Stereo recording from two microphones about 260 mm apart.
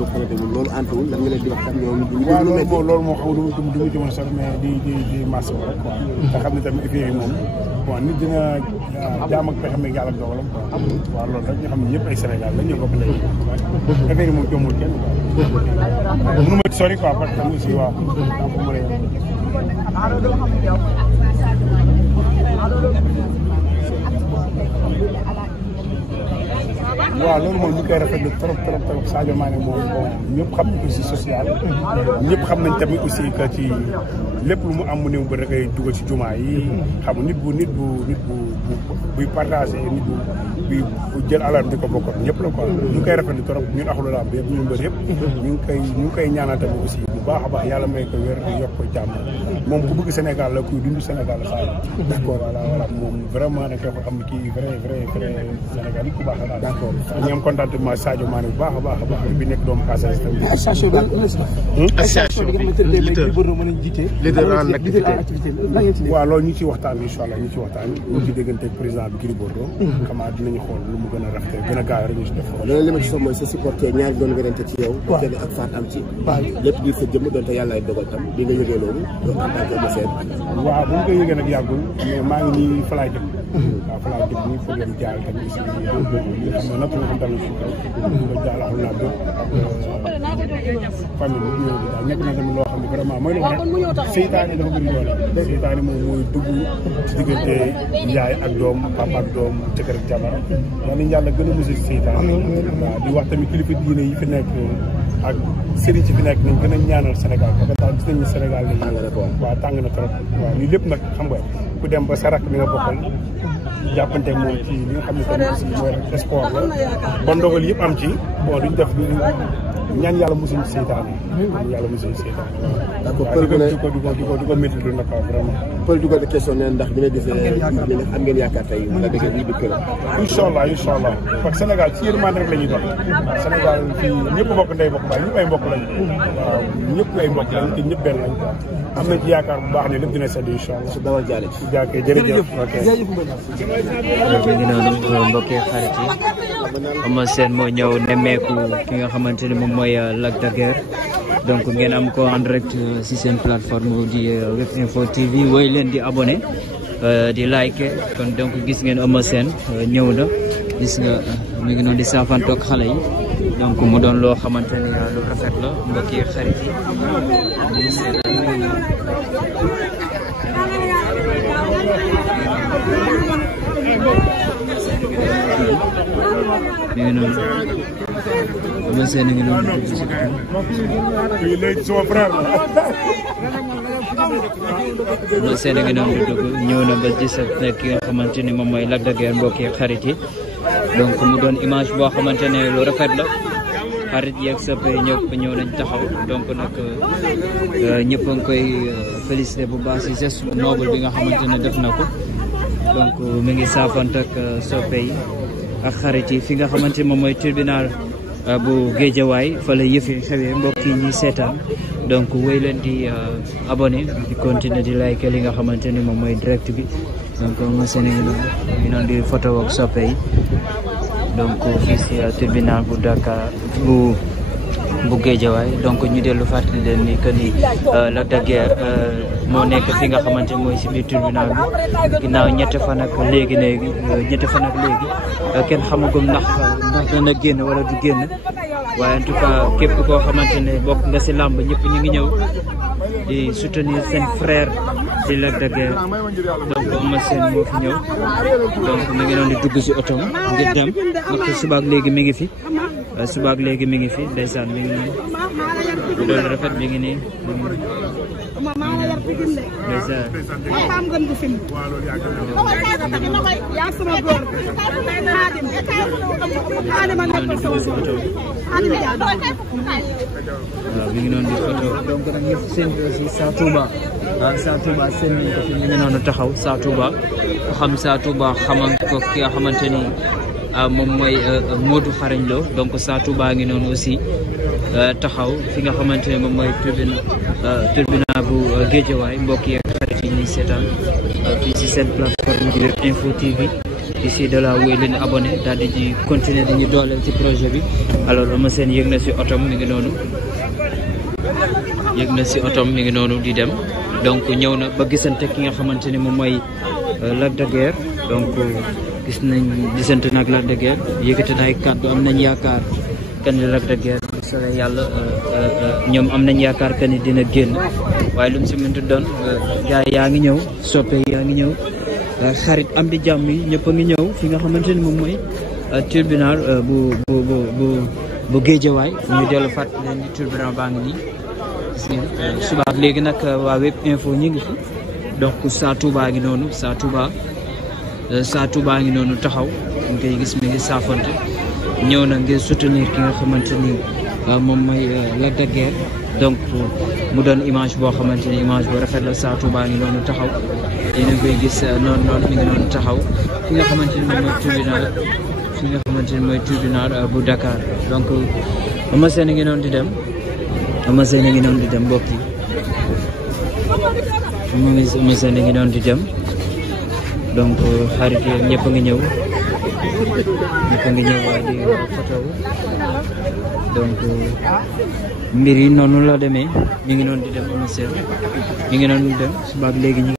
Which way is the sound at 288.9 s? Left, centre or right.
Centre.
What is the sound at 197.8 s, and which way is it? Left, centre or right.
A man's voice, centre.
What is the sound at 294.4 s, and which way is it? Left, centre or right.
Speech, centre.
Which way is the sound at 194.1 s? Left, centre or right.
Centre.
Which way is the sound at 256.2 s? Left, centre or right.
Centre.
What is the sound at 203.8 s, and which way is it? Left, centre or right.
A man's voice, centre.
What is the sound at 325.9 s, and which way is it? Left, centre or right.
A man's voice, centre.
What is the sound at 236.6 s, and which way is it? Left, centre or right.
Speech, centre.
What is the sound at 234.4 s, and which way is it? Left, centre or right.
Speech, centre.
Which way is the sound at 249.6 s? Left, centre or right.
Right.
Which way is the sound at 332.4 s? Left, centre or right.
Centre.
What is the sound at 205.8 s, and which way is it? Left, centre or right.
A man's voice, centre.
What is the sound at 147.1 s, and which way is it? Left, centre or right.
Speech, centre.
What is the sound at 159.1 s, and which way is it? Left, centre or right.
A man's voice, centre.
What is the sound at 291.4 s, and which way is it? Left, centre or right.
Speech, right.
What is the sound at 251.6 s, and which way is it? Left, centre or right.
A man's voice, centre.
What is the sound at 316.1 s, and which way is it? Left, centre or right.
A man's voice, centre.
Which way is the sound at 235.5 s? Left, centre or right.
Centre.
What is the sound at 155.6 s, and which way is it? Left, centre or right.
A man's voice, centre.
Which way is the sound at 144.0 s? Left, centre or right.
Right.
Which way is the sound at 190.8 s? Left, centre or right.
Centre.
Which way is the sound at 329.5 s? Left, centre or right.
Centre.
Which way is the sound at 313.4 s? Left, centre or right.
Centre.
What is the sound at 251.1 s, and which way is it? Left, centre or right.
Speech, centre.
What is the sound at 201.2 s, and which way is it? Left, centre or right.
Speech, left.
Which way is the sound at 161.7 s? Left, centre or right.
Centre.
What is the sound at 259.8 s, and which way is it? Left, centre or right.
A man's voice, centre.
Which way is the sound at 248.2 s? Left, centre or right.
Centre.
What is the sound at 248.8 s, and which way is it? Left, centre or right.
Speech, centre.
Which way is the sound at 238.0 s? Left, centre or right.
Centre.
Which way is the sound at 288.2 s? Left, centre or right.
Centre.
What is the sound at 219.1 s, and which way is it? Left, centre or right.
Speech, centre.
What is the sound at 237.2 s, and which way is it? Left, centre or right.
Speech, centre.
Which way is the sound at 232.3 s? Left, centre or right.
Centre.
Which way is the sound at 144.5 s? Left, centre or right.
Centre.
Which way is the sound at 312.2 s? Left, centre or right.
Centre.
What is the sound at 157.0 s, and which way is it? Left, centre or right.
Speech, centre.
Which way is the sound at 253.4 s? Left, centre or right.
Centre.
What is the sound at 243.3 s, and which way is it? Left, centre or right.
A man's voice, centre.